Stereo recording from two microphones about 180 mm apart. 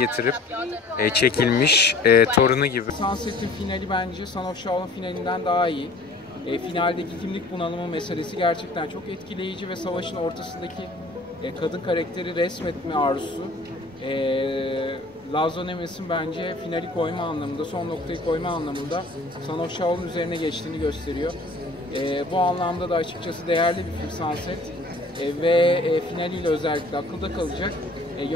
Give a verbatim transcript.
getirip e, çekilmiş e, torunu gibi. Sunset'in finali bence Son of Shaolin finalinden daha iyi. E, finaldeki kimlik bunalımı meselesi gerçekten çok etkileyici ve savaşın ortasındaki e, kadın karakteri resmetme arzusu. E, Lazo Nemes'in bence finali koyma anlamında, son noktayı koyma anlamında Son of Shaolin üzerine geçtiğini gösteriyor. E, bu anlamda da açıkçası değerli bir film Sunset e, ve e, finaliyle özellikle akılda kalacak.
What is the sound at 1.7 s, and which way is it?
Speech, 65° left (ahead or behind).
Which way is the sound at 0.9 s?
55° left (ahead or behind).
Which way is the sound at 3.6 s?
25° left (ahead or behind).